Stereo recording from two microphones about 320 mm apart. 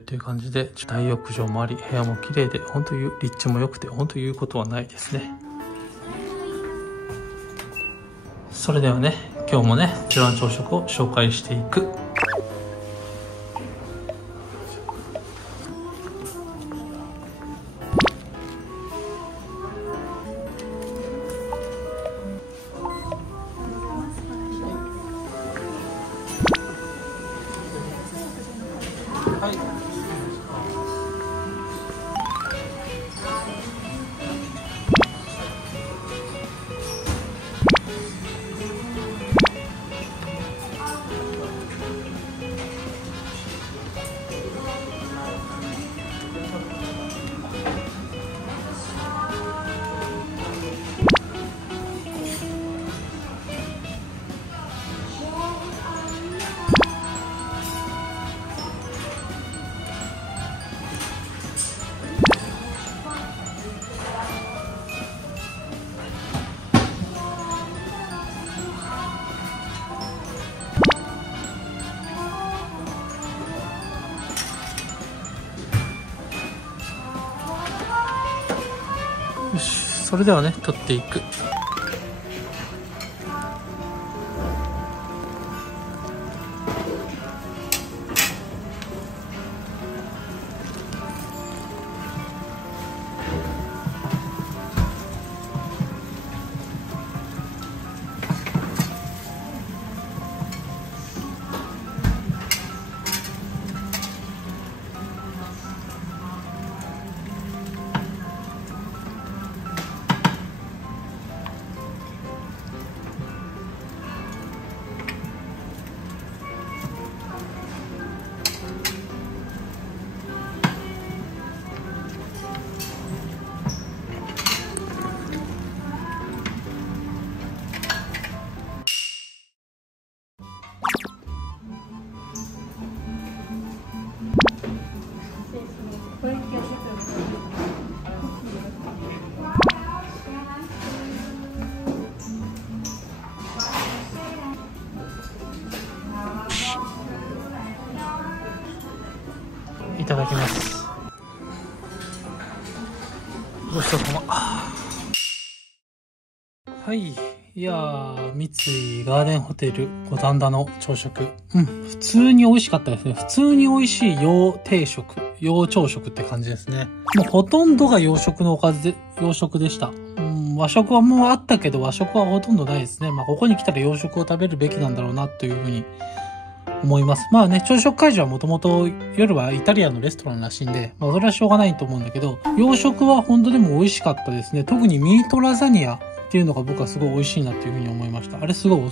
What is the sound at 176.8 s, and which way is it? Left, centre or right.
Speech, centre.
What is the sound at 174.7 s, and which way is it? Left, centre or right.
Speech, centre.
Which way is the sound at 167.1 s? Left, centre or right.
Centre.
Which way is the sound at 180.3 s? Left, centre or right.
Centre.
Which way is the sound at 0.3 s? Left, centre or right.
Centre.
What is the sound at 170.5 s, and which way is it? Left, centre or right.
Speech, centre.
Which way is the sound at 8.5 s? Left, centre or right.
Centre.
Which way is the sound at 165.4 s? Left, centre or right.
Centre.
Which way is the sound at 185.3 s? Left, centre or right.
Centre.